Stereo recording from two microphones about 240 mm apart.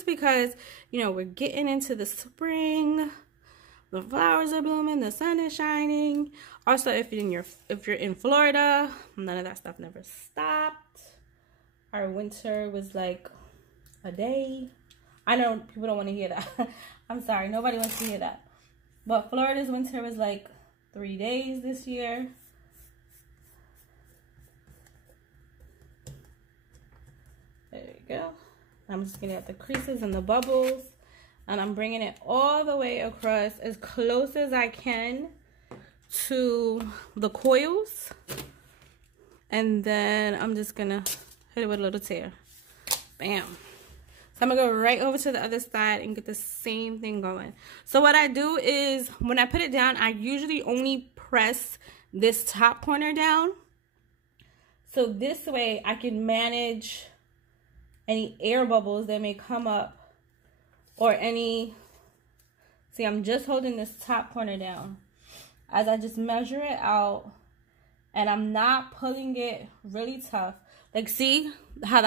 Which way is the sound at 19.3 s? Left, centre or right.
Right.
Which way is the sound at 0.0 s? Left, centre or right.
Right.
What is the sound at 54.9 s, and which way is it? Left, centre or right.
A woman's voice, right.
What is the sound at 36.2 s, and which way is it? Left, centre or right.
Speech, right.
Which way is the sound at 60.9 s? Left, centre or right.
Right.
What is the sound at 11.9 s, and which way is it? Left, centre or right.
A woman's voice, right.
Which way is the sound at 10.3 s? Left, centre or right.
Right.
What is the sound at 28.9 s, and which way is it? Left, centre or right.
A woman's voice, right.